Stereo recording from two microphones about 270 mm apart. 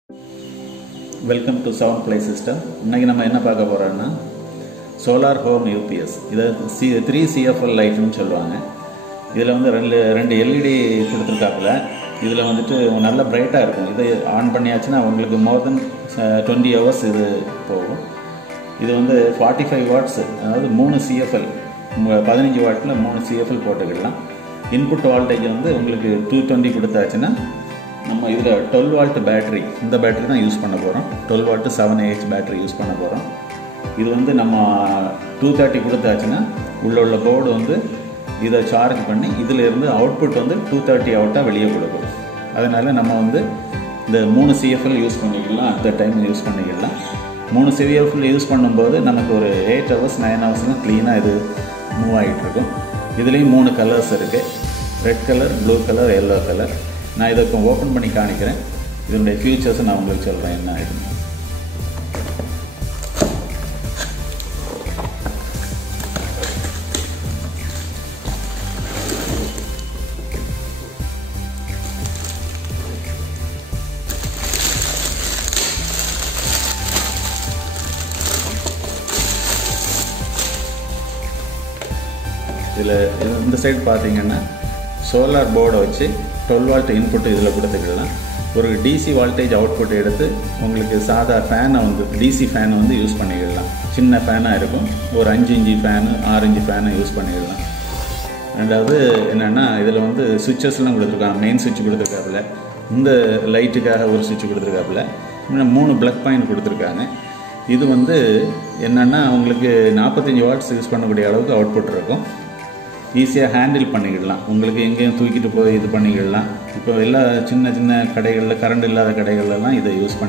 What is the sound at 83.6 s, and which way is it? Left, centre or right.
Speech, right.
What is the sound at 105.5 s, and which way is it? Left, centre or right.
A man's voice, right.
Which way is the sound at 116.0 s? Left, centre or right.
Right.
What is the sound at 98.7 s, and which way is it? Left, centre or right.
Speech, right.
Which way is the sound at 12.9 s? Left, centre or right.
Right.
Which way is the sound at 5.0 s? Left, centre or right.
Right.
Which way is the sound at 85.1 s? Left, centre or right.
Right.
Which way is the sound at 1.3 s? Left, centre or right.
Right.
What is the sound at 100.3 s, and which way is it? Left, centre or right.
A man's voice, right.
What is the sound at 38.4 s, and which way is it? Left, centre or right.
Speech, right.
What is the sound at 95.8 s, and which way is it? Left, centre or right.
Speech, right.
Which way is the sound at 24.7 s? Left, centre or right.
Right.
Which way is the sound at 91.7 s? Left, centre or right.
Right.